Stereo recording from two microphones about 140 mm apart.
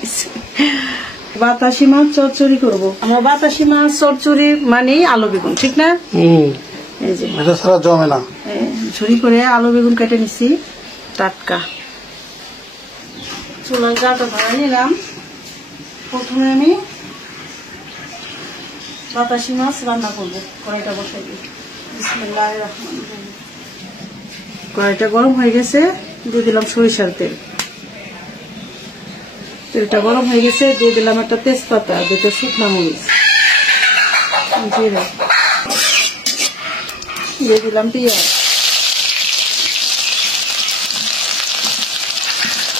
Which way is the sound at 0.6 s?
5° left (ahead or behind).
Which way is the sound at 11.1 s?
Centre (ahead or behind).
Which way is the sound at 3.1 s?
40° right (ahead or behind).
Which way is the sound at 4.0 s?
20° right (ahead or behind).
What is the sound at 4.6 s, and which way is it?
Speech, centre (ahead or behind).